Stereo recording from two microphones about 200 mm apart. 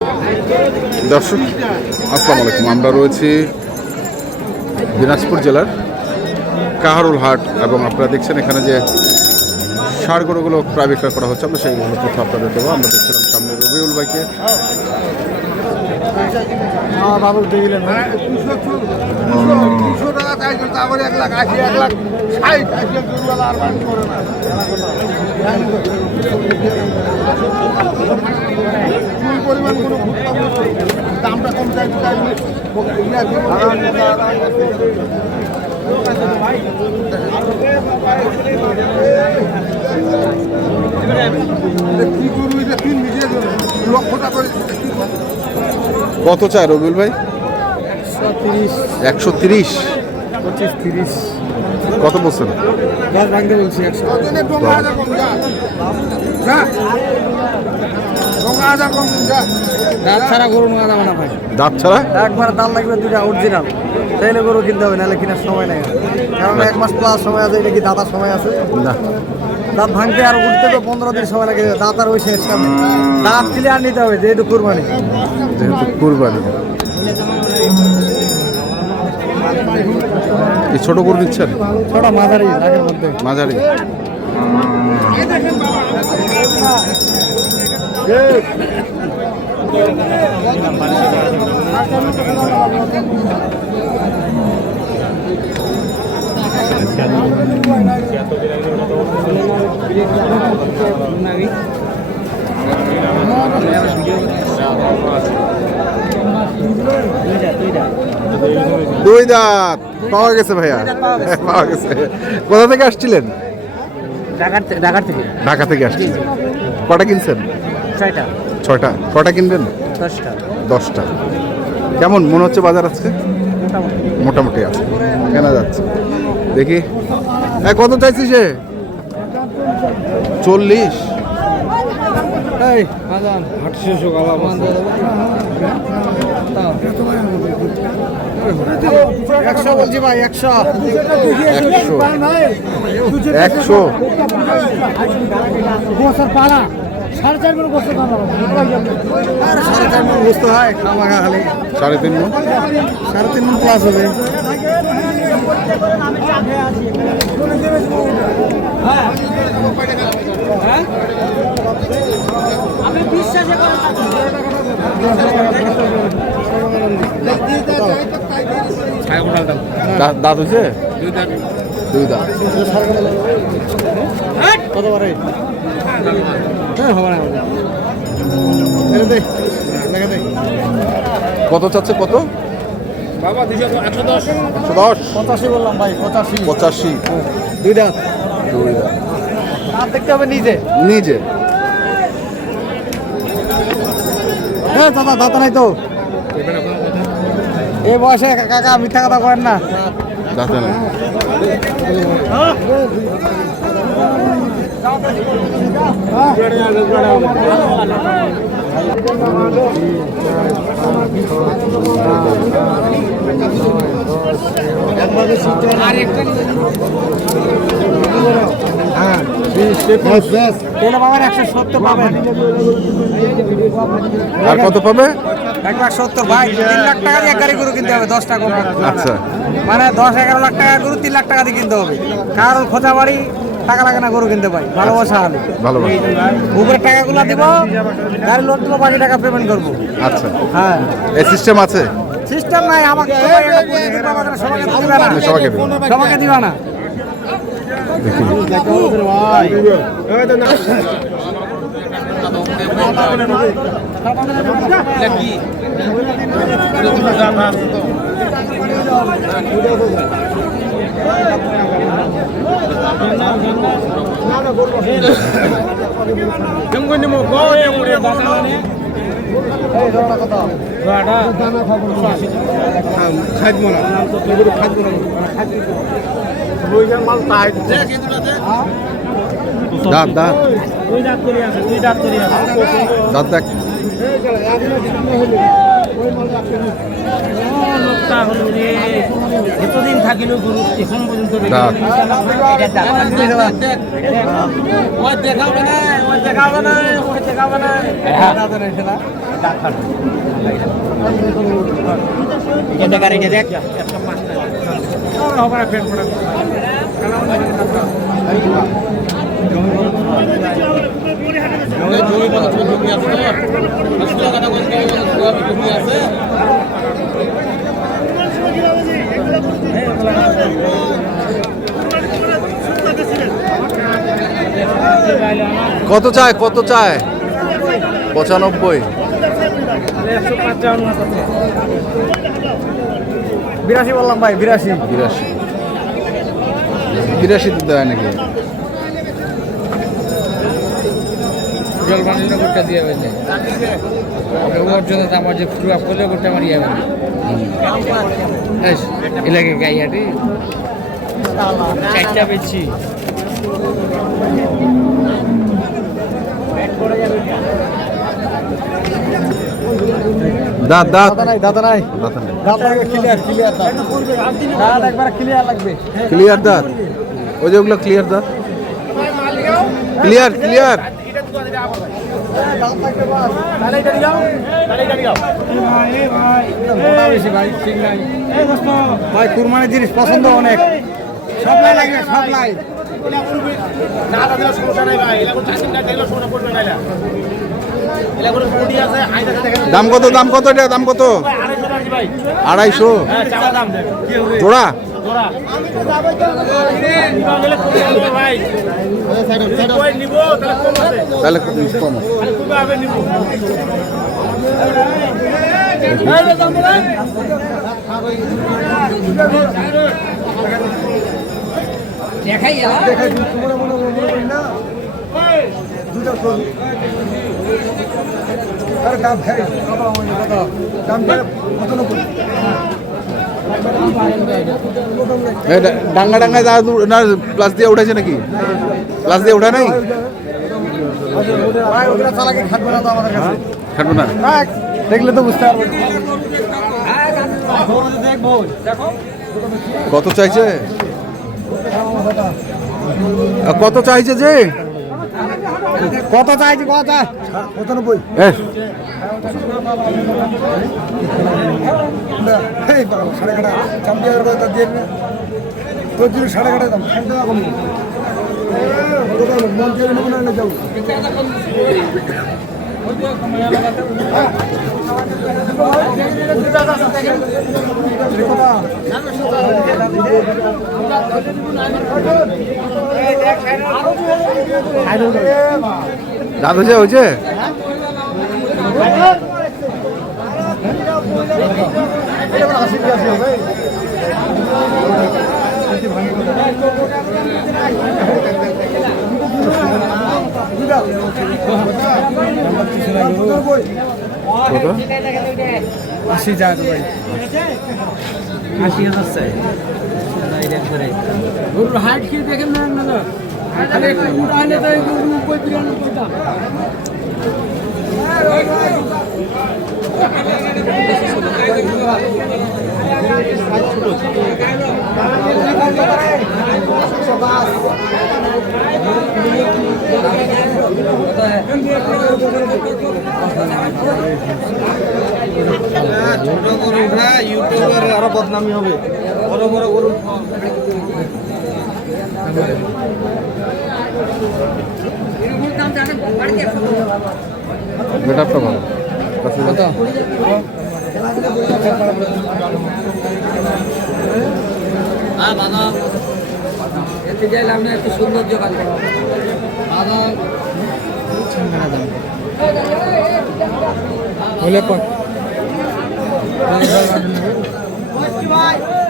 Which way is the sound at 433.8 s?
Centre (ahead or behind).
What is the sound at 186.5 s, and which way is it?
Speech, centre (ahead or behind).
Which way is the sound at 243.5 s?
50° right (ahead or behind).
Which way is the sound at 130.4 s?
Centre (ahead or behind).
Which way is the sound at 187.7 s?
40° right (ahead or behind).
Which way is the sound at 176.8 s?
50° right (ahead or behind).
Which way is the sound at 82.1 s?
50° right (ahead or behind).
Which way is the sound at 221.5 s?
40° right (ahead or behind).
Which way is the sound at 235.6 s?
Centre (ahead or behind).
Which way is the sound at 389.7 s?
Centre (ahead or behind).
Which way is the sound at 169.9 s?
10° right (ahead or behind).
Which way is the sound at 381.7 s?
65° right (ahead or behind).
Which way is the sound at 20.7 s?
Centre (ahead or behind).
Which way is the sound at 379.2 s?
60° right (ahead or behind).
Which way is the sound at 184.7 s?
10° right (ahead or behind).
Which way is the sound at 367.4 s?
Centre (ahead or behind).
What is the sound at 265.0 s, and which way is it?
Speech, 65° right (ahead or behind).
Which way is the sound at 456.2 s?
55° right (ahead or behind).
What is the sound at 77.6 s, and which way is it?
Music, 60° left (ahead or behind).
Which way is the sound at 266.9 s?
10° left (ahead or behind).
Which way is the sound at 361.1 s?
25° left (ahead or behind).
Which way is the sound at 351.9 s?
45° left (ahead or behind).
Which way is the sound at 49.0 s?
Centre (ahead or behind).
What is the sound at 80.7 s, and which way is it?
Speech, centre (ahead or behind).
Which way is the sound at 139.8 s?
40° right (ahead or behind).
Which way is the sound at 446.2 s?
50° right (ahead or behind).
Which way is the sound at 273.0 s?
60° left (ahead or behind).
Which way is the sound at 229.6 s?
15° right (ahead or behind).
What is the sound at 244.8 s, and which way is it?
A man's voice, 15° right (ahead or behind).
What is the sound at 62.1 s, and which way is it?
A man's voice, 10° right (ahead or behind).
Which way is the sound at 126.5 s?
5° right (ahead or behind).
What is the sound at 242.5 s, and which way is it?
Speech, 15° right (ahead or behind).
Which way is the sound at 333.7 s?
10° left (ahead or behind).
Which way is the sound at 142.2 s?
50° right (ahead or behind).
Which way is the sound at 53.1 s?
50° left (ahead or behind).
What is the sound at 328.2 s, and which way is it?
Speech, centre (ahead or behind).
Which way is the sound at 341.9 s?
50° left (ahead or behind).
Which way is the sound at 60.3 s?
55° left (ahead or behind).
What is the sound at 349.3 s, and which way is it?
A man's voice, 50° left (ahead or behind).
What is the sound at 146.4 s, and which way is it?
Speech, 55° left (ahead or behind).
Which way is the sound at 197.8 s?
25° left (ahead or behind).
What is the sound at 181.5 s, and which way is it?
Speech, 5° right (ahead or behind).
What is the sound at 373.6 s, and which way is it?
Speech, 10° left (ahead or behind).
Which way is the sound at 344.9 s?
50° left (ahead or behind).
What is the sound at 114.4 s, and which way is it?
A man's voice, 15° right (ahead or behind).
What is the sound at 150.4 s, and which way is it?
Speech, 65° right (ahead or behind).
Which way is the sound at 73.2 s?
5° right (ahead or behind).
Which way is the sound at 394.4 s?
Centre (ahead or behind).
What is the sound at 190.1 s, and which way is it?
Speech, 5° right (ahead or behind).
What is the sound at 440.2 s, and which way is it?
A man's voice, centre (ahead or behind).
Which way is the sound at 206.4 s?
65° right (ahead or behind).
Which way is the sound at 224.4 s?
10° right (ahead or behind).